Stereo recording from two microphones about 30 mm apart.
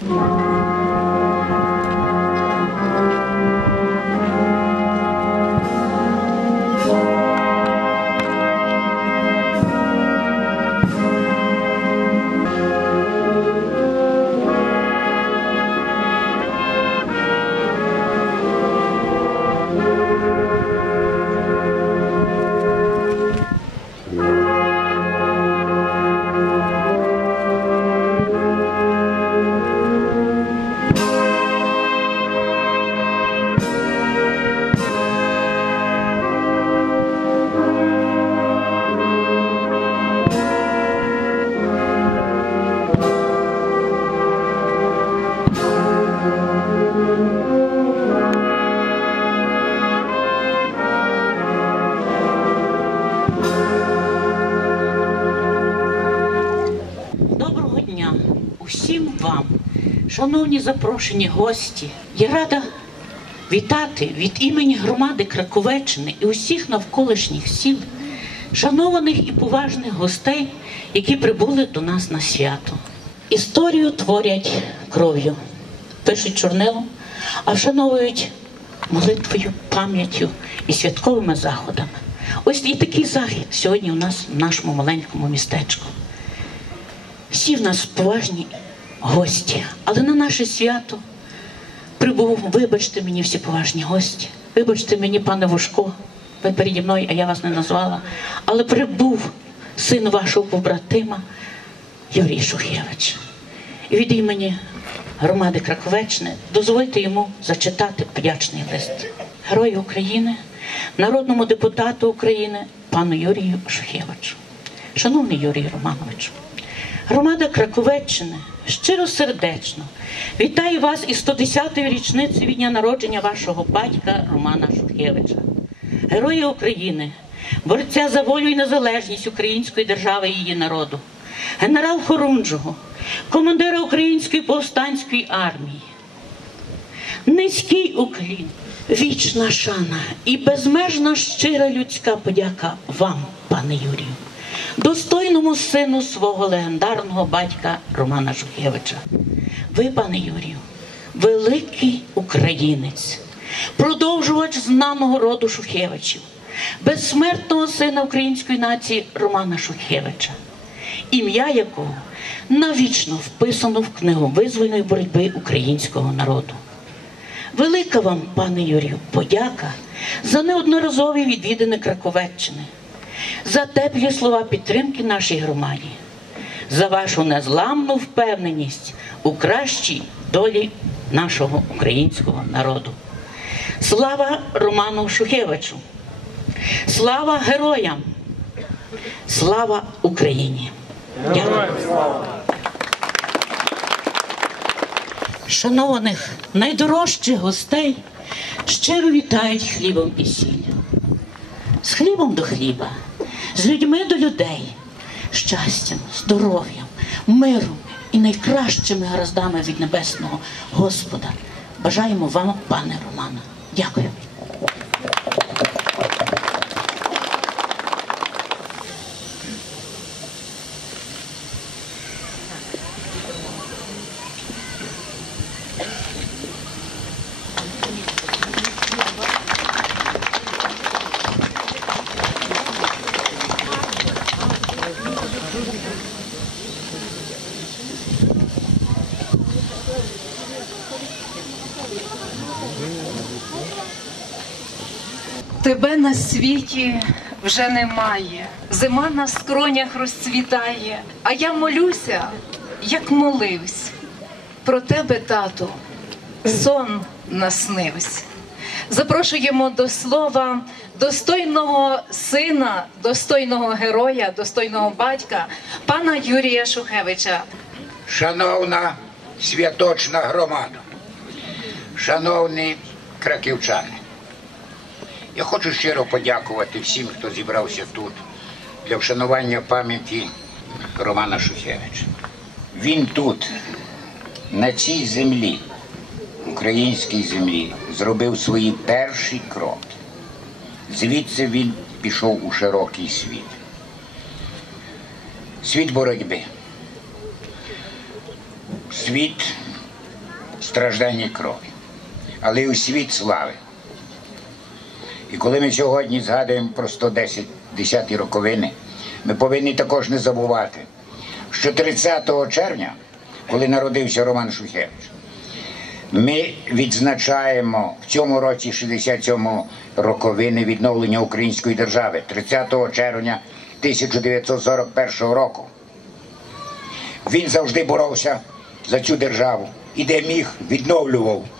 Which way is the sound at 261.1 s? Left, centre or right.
Centre.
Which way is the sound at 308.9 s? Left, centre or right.
Left.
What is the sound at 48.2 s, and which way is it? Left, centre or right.
Brass instrument, left.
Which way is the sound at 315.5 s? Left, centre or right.
Left.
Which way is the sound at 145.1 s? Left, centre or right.
Left.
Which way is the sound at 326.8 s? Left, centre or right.
Left.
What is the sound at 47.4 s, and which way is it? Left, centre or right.
Music, left.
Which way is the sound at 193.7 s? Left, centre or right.
Right.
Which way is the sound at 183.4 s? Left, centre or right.
Left.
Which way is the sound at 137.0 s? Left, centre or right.
Left.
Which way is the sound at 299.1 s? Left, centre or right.
Left.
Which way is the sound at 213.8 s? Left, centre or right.
Left.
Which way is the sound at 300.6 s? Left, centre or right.
Left.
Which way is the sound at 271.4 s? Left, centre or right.
Centre.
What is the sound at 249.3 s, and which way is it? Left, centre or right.
Speech, left.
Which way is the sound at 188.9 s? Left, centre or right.
Left.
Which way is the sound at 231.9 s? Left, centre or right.
Left.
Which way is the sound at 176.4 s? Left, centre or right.
Left.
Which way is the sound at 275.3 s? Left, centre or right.
Left.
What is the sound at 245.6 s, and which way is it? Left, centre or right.
A woman's voice, left.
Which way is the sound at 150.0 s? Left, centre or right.
Left.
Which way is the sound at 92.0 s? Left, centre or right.
Left.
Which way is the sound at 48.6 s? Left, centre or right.
Left.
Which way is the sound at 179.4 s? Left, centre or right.
Left.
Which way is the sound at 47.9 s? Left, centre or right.
Left.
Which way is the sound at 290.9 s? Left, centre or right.
Left.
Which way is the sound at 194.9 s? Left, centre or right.
Right.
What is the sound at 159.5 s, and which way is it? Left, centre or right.
A man's voice, left.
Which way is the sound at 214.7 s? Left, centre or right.
Right.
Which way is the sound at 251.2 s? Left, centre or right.
Left.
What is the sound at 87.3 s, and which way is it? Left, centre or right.
Speech, left.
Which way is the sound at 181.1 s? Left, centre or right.
Left.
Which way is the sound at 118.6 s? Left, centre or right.
Left.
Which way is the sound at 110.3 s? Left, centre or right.
Left.